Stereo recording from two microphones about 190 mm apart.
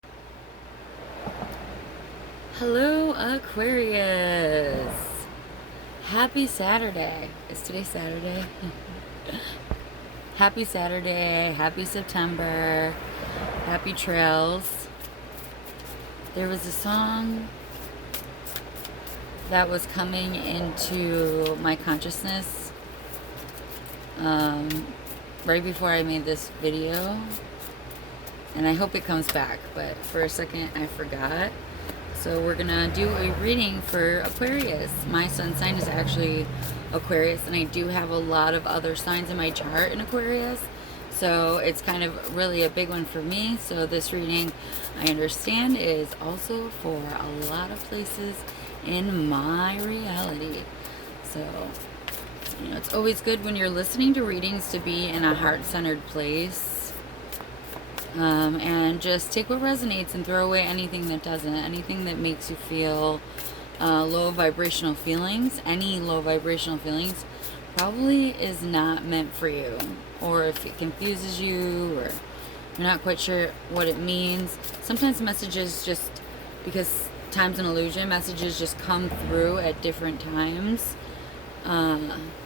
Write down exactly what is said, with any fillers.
Hello, Aquarius. Happy Saturday. Is today Saturday? Happy Saturday. Happy September. Happy trails. There was a song that was coming into my consciousness um, right before I made this video. And I hope it comes back, but for a second I forgot. So we're gonna do a reading for Aquarius. My sun sign is actually Aquarius, and I do have a lot of other signs in my chart in Aquarius. So it's kind of really a big one for me. So this reading, I understand, is also for a lot of places in my reality. So, you know, it's always good when you're listening to readings to be in a heart-centered place. Um, and just take what resonates and throw away anything that doesn't. Anything that makes you feel uh, low vibrational feelings, any low vibrational feelings, probably is not meant for you. Or if it confuses you, or you're not quite sure what it means. Sometimes messages just, because time's an illusion, messages just come through at different times. Uh,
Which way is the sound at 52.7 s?
25° left (ahead or behind).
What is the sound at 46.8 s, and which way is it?
Speech, 55° left (ahead or behind).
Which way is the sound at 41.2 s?
30° left (ahead or behind).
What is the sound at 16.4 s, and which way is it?
Speech, 25° left (ahead or behind).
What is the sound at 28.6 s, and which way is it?
Speech, 25° left (ahead or behind).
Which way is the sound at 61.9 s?
25° left (ahead or behind).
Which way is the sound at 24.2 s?
30° left (ahead or behind).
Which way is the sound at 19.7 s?
25° left (ahead or behind).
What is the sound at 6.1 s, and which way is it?
Speech, 25° left (ahead or behind).